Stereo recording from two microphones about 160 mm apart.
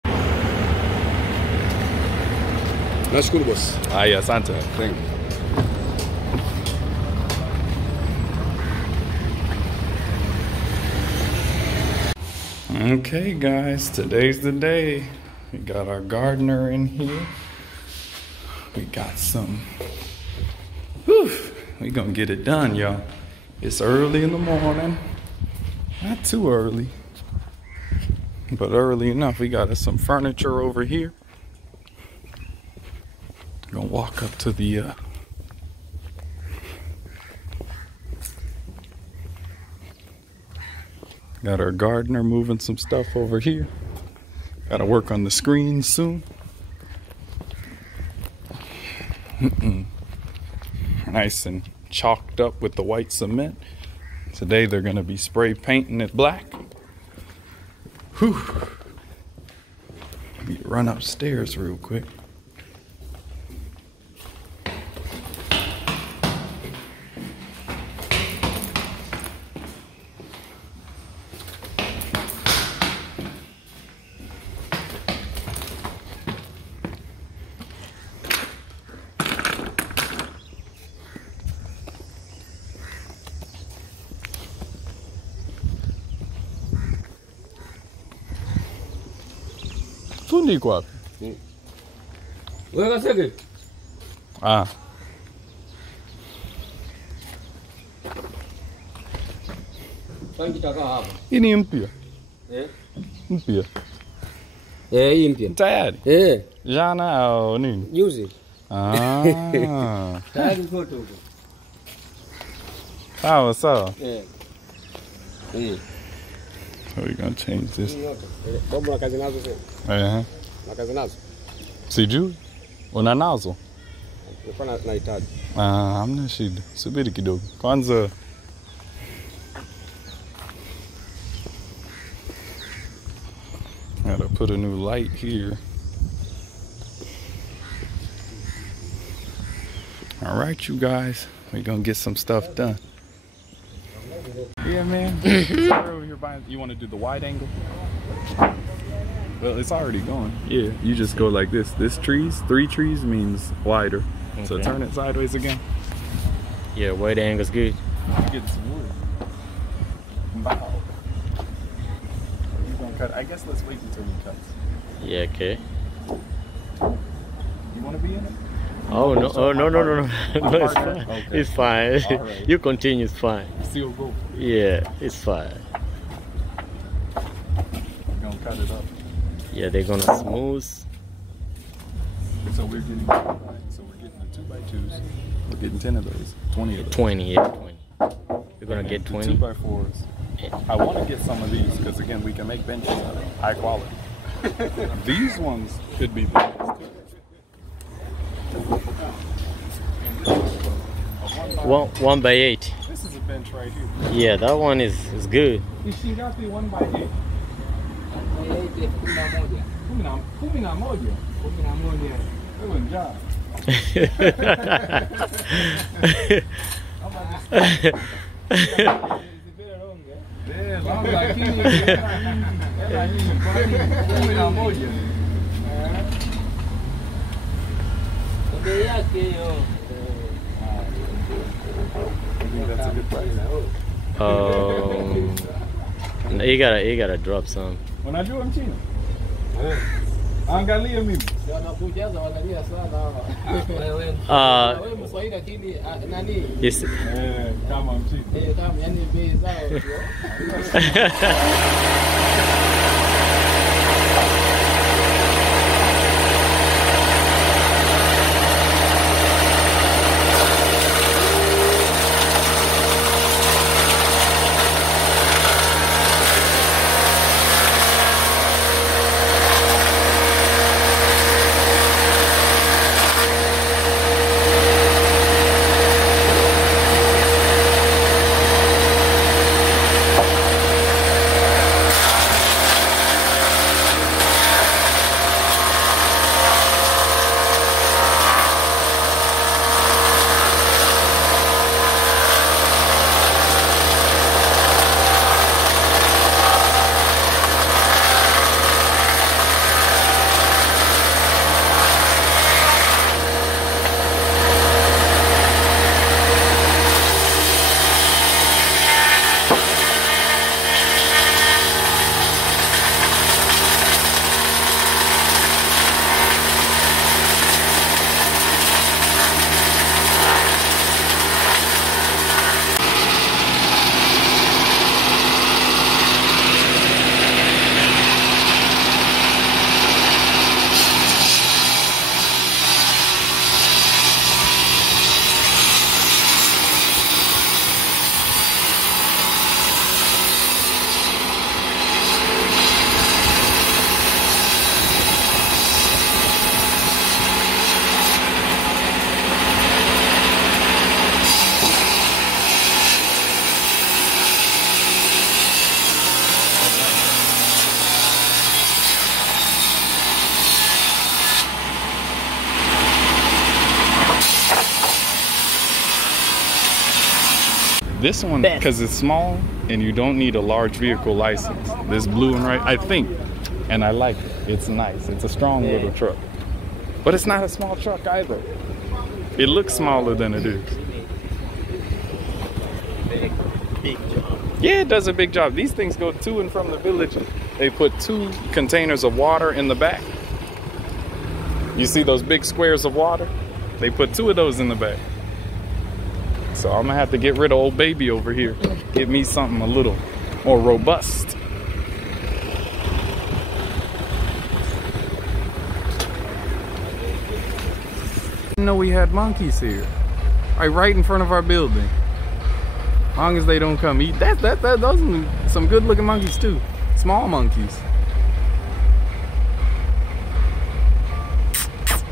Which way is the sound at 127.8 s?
15° left (ahead or behind).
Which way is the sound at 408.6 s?
15° left (ahead or behind).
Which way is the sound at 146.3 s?
35° left (ahead or behind).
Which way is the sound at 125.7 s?
Centre (ahead or behind).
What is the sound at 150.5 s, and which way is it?
Speech, 45° left (ahead or behind).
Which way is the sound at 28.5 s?
15° left (ahead or behind).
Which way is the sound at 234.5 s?
Centre (ahead or behind).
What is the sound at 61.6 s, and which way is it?
Speech, centre (ahead or behind).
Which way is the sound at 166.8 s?
45° right (ahead or behind).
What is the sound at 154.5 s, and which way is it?
Speech, 40° left (ahead or behind).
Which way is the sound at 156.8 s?
Centre (ahead or behind).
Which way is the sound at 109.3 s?
20° right (ahead or behind).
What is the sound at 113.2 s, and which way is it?
Speech, 15° left (ahead or behind).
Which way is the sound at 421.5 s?
5° left (ahead or behind).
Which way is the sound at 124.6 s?
90° right.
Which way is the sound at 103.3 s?
20° right (ahead or behind).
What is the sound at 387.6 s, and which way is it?
Speech, 25° left (ahead or behind).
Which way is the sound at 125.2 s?
15° right (ahead or behind).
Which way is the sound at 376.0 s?
20° right (ahead or behind).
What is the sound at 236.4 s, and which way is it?
Speech, centre (ahead or behind).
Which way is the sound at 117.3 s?
10° left (ahead or behind).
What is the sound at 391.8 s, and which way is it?
Speech, 20° left (ahead or behind).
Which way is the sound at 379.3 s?
5° right (ahead or behind).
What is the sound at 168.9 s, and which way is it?
Speech, centre (ahead or behind).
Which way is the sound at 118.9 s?
45° right (ahead or behind).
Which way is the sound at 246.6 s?
Centre (ahead or behind).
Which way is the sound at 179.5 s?
Centre (ahead or behind).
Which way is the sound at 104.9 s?
45° right (ahead or behind).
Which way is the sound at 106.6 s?
10° right (ahead or behind).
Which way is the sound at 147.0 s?
20° left (ahead or behind).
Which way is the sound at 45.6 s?
20° right (ahead or behind).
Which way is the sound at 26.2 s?
20° right (ahead or behind).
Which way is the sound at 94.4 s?
5° left (ahead or behind).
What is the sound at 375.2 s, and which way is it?
Speech, 35° right (ahead or behind).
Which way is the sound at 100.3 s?
40° right (ahead or behind).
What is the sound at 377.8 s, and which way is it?
Speech, 30° right (ahead or behind).